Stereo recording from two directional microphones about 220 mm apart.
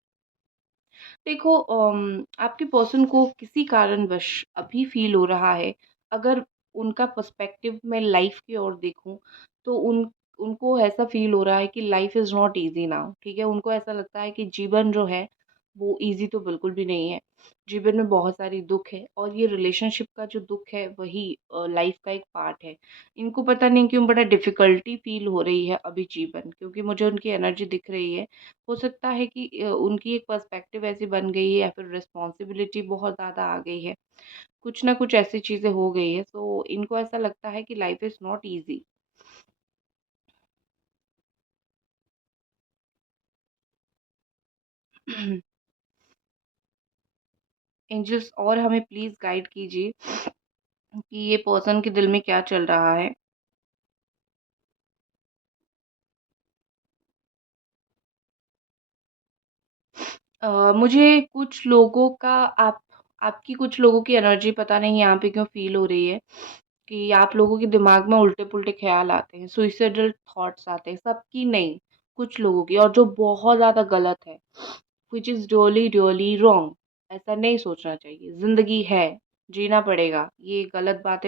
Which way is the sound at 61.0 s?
40° right (ahead or behind).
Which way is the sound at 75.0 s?
30° right (ahead or behind).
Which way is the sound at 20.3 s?
35° right (ahead or behind).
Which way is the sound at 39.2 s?
35° right (ahead or behind).